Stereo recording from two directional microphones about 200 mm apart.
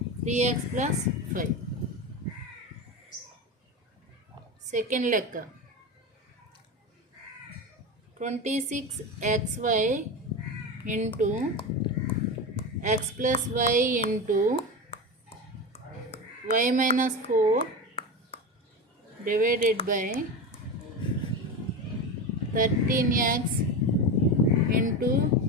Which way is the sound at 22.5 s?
45° right (ahead or behind).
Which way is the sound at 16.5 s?
40° right (ahead or behind).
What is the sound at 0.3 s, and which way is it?
A woman's voice, 35° right (ahead or behind).